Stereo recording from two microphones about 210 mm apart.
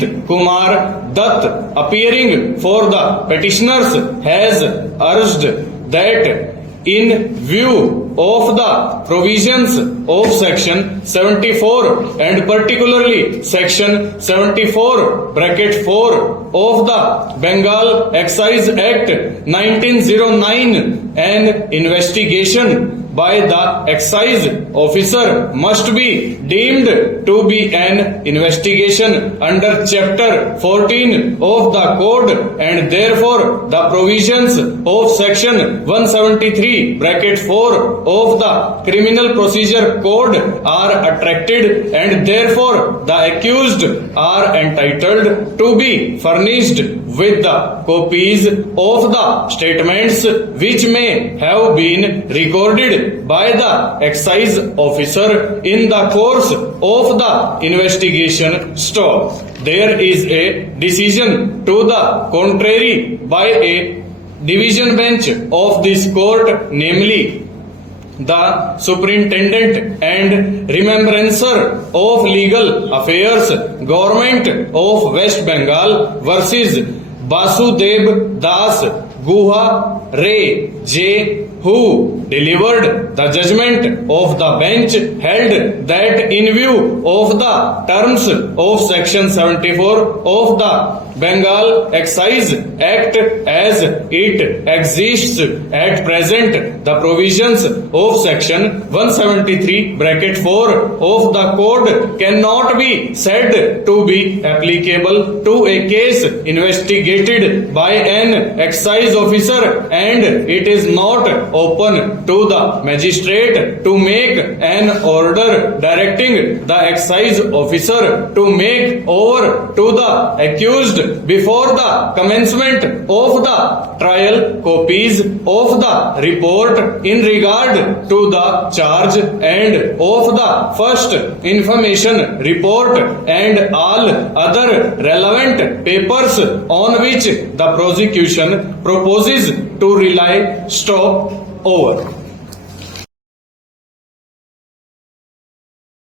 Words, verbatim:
Kumar Dutt, appearing for the petitioners, has urged that in view of the provisions of section seventy-four and particularly section seventy-four bracket four of the Bengal Excise Act nineteen oh nine, an investigation by the excise officer must be deemed to be an investigation under chapter fourteen of the code, and therefore the provisions of section one seventy-three bracket four of the criminal procedure code are attracted, and therefore the accused are entitled to be furnished with the copies of the statements which may have been recorded by the excise officer in the course of the investigation. Stop. There is a decision to the contrary by a division bench of this court, namely the Superintendent and Remembrancer of Legal Affairs, Government of West Bengal versus Basudev Das Guha Ray J, who delivered the judgment of the bench, held that in view of the terms of section seventy-four of the Bengal Excise Act as it exists at present, the provisions of section one seventy-three bracket four of the code cannot be said to be applicable to a case investigated by an excise officer, and it is not open to the magistrate to make an order directing the excise officer to make over to the accused before the commencement of the trial copies of the report in regard to the charge and of the first information report and all other relevant papers on which the prosecution proposes to rely. Stop. Over.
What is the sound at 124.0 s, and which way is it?
A man's voice, 35° right (ahead or behind).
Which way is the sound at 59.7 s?
35° right (ahead or behind).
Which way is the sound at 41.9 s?
35° right (ahead or behind).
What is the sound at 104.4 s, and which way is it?
A man's voice, 35° right (ahead or behind).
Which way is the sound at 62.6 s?
35° right (ahead or behind).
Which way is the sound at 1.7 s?
35° right (ahead or behind).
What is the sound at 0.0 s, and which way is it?
Speech, 30° right (ahead or behind).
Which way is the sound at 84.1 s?
35° right (ahead or behind).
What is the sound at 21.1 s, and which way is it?
A man's voice, 30° right (ahead or behind).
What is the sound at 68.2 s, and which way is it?
A man's voice, 35° right (ahead or behind).